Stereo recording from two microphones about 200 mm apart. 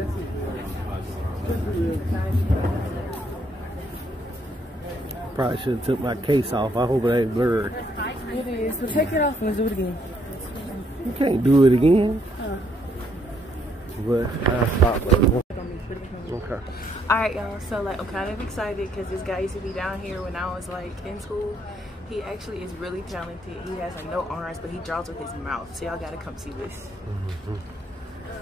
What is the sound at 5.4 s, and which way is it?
Speech, 25° right (ahead or behind).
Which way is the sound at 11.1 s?
25° right (ahead or behind).